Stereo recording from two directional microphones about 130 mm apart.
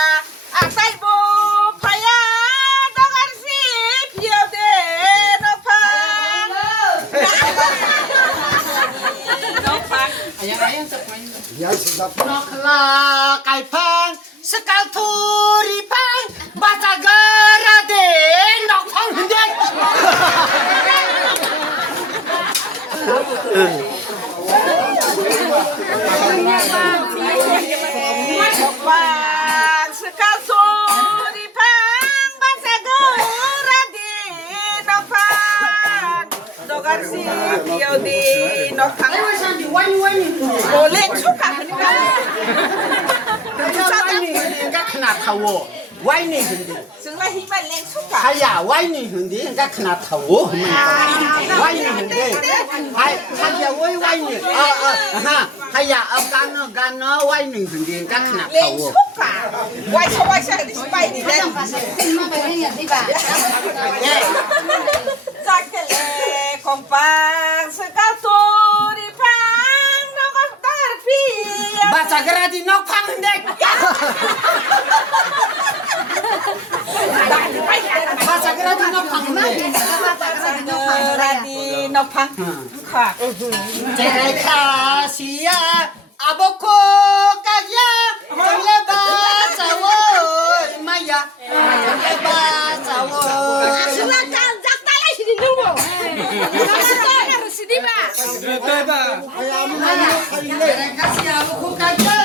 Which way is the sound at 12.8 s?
15° right (ahead or behind).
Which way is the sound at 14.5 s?
20° right (ahead or behind).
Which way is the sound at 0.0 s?
Centre (ahead or behind).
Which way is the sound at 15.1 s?
5° left (ahead or behind).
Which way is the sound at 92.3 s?
Centre (ahead or behind).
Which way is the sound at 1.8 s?
Centre (ahead or behind).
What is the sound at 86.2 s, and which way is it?
Child singing, 5° right (ahead or behind).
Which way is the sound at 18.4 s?
5° right (ahead or behind).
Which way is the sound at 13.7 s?
20° right (ahead or behind).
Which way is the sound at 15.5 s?
15° right (ahead or behind).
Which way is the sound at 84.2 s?
Centre (ahead or behind).